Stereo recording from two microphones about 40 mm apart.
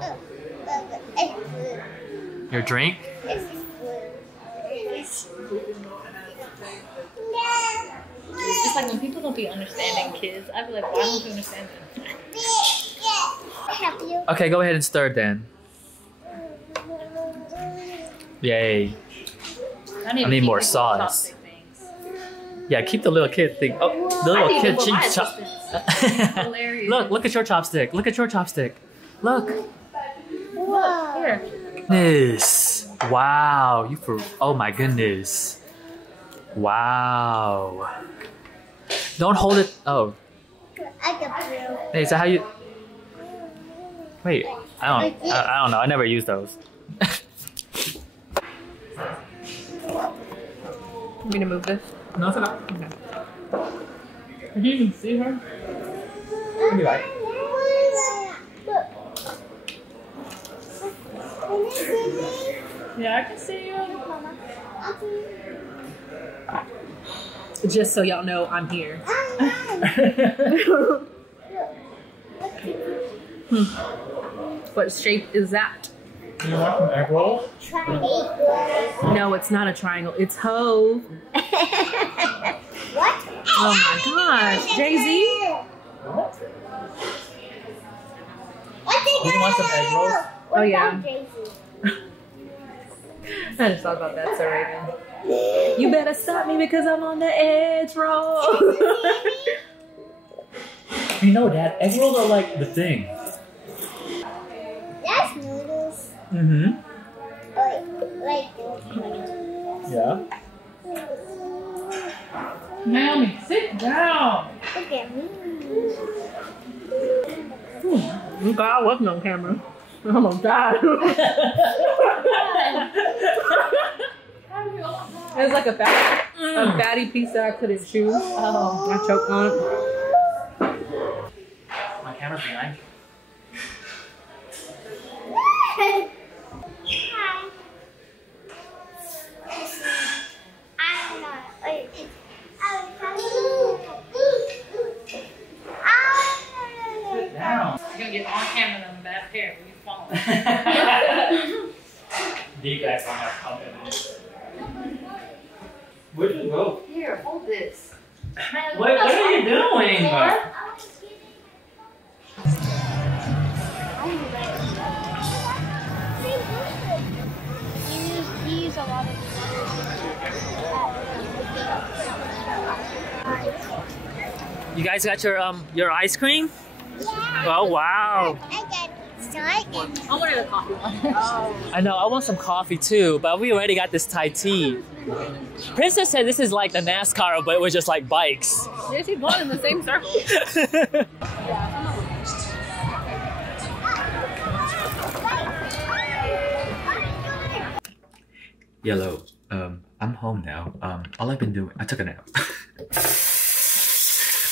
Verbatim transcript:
Your drink? It's like when people don't be understanding kids, I'd be like, why don't you understand them? Okay, go ahead and stir then. Yay. I need, I need more sauce. Yeah, keep the little kid thing. Oh, the little kid cheese chop. Hilarious. Look, look at your chopstick. Look at your chopstick. Look. Wow. Here. Goodness. Wow. You for oh my goodness. Wow. Don't hold it. Oh. Hey, so how you? Wait. I don't. I, I don't know. I never use those. You want me to move this? No, it's not. Okay. Can you even see her? I'll be right. Yeah, I can see you. Just so y'all know, I'm here. hmm. What shape is that? You want an egg roll? Triangle. No, it's not a triangle. It's Hove. What? Oh my gosh, Jay-Z. What? You want some egg rolls? Oh yeah. I just thought about that, Sir Raven. You better stop me because I'm on the edge roll. You know, Dad, egg rolls are like the thing. That's noodles. Mm-hmm. Like, like yeah. Naomi, sit down. Look at me. Hmm. God, I wasn't on camera. I almost died. It was like a fatty, mm. a fatty piece that I couldn't chew. Oh, I choked on it. My camera's behind you. Sit down. You're gonna get on camera on the bad hair when you fall. You guys don't have confidence. Where'd you go? Here, hold this. Man, what, what are you doing? You use a lot of You guys got your um your ice cream? Yeah. Oh wow. I got Stark and I wanted a coffee one. Oh. I know, I want some coffee too, but we already got this Thai tea. Princess said this is like the NASCAR, but it was just like bikes. Yeah, she's going in the same circle. Yellow, um, I'm home now. Um, all I've been doing, I took a nap.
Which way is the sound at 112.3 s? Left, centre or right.
Centre.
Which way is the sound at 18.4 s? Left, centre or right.
Centre.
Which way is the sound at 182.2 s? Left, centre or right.
Left.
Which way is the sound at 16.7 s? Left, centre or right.
Centre.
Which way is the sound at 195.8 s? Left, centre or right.
Left.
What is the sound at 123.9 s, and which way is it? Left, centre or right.
Chuckle, centre.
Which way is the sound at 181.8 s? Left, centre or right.
Left.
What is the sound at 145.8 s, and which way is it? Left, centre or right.
Cat, centre.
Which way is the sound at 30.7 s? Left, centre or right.
Centre.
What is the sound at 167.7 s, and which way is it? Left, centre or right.
Vehicle, left.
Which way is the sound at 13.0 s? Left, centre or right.
Centre.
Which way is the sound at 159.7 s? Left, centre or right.
Centre.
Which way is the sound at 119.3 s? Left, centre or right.
Right.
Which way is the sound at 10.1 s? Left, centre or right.
Centre.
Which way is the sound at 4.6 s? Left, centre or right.
Centre.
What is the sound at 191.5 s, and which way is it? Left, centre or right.
Music, left.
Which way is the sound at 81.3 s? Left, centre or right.
Right.